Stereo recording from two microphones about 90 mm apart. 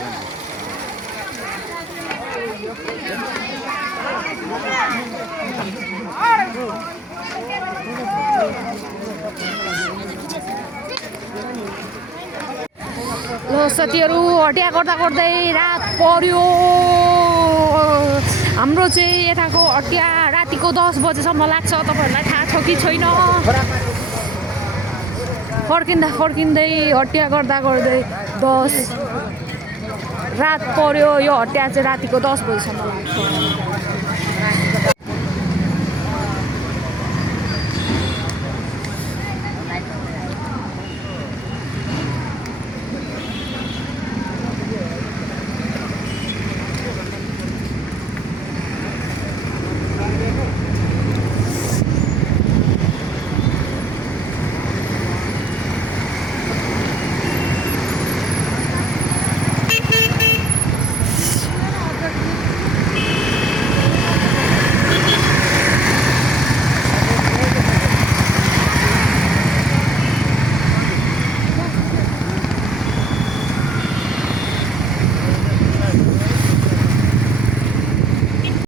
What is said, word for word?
ल साथीहरू हटिया गर्दा गर्दै रात पर्यो। हाम्रो चाहिँ यताको हटिया रातिको दस बजेसम्म लाग्छ। तपाईँहरूलाई थाहा छ कि छैन? फर्किँदा फर्किँदै हटिया गर्दा गर्दै दस रात पर्यो। यो हटिया चाहिँ रातिको दस बजीसम्म लाग्छ।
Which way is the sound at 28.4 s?
40° right (ahead or behind).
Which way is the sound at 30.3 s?
25° right (ahead or behind).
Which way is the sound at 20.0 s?
90° right.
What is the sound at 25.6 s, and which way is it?
Speech, 35° right (ahead or behind).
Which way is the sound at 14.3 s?
40° right (ahead or behind).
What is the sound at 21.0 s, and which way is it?
Speech, 90° right.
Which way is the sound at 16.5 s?
30° right (ahead or behind).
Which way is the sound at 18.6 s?
40° right (ahead or behind).